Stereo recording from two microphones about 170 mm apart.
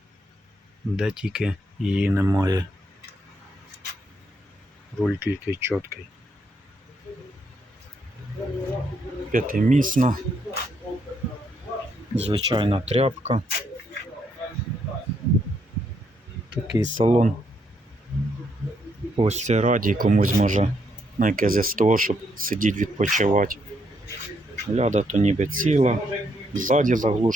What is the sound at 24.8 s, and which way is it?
Speech, 45° right (ahead or behind).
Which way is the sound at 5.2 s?
15° right (ahead or behind).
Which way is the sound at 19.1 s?
40° right (ahead or behind).